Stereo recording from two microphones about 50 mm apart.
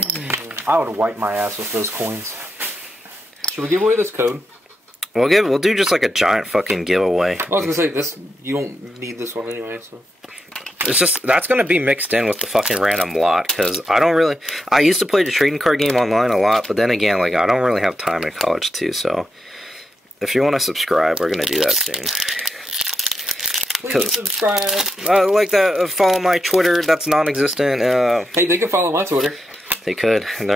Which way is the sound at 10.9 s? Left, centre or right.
Centre.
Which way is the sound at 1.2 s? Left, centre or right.
Right.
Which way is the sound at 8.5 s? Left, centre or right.
Right.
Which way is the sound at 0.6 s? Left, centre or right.
Right.